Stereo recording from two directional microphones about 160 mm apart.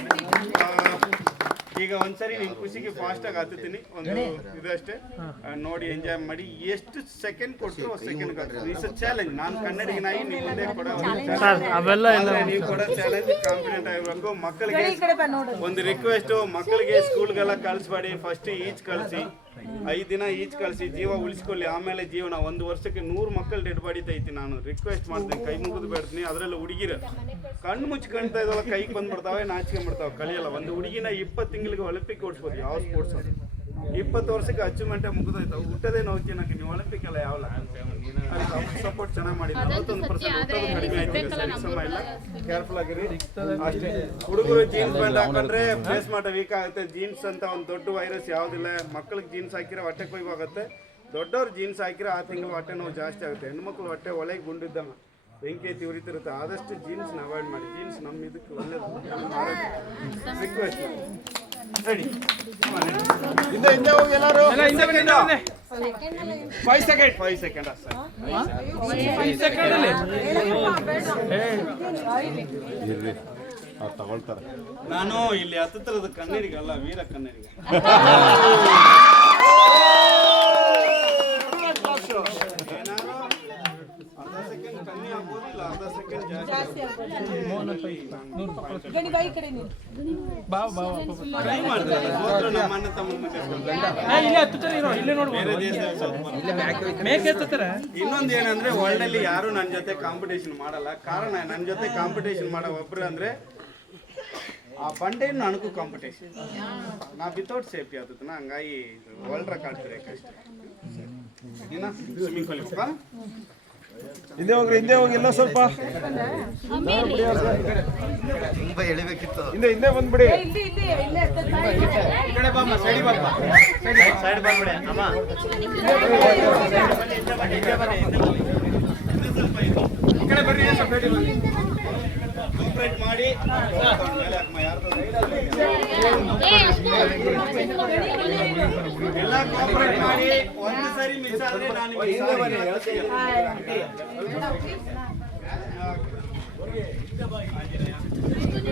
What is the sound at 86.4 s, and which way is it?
Speech, 35° right (ahead or behind).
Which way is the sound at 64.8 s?
5° left (ahead or behind).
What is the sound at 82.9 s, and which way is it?
Clapping, 30° right (ahead or behind).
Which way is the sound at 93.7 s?
10° right (ahead or behind).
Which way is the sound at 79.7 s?
45° right (ahead or behind).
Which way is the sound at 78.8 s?
20° right (ahead or behind).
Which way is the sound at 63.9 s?
35° right (ahead or behind).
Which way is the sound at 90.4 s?
5° right (ahead or behind).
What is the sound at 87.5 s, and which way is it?
A man's voice, centre (ahead or behind).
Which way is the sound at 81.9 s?
30° right (ahead or behind).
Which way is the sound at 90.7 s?
25° right (ahead or behind).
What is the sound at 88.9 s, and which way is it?
Speech, 35° right (ahead or behind).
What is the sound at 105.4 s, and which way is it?
A man's voice, 5° left (ahead or behind).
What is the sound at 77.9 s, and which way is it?
Speech, 40° right (ahead or behind).